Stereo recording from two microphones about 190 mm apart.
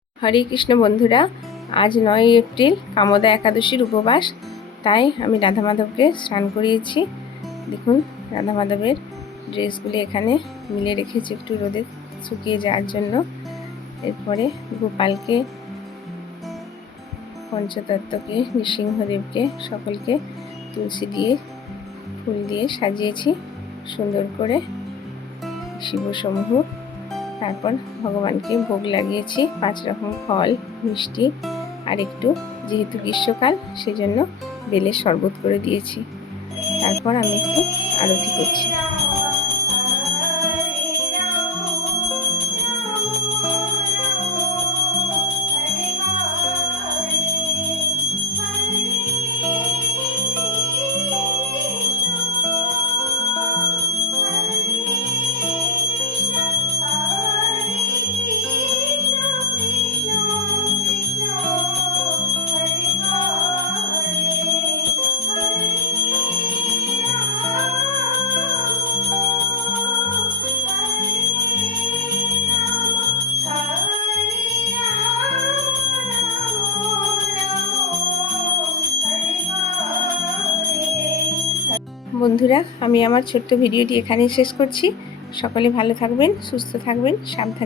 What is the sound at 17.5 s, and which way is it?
Speech, 25° left (ahead or behind).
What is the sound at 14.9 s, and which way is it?
Speech, 25° left (ahead or behind).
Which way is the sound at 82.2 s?
25° left (ahead or behind).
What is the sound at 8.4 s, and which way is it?
Speech, 30° left (ahead or behind).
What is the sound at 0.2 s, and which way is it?
Speech, 25° left (ahead or behind).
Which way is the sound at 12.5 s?
25° left (ahead or behind).